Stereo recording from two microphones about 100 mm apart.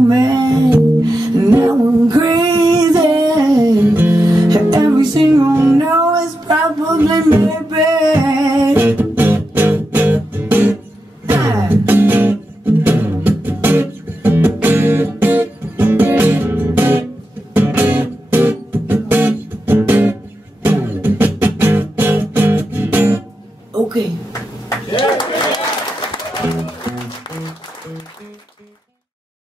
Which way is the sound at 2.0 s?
45° right (ahead or behind).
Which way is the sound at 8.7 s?
20° right (ahead or behind).